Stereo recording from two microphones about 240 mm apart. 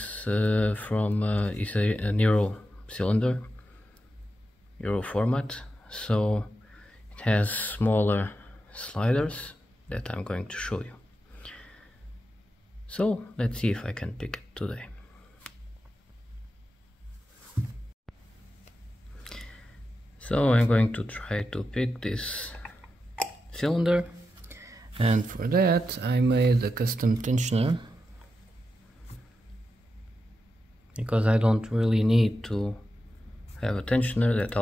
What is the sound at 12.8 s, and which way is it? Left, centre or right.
Speech, centre.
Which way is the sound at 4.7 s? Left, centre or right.
Centre.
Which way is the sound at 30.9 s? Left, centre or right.
Centre.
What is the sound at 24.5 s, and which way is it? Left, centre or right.
Speech, centre.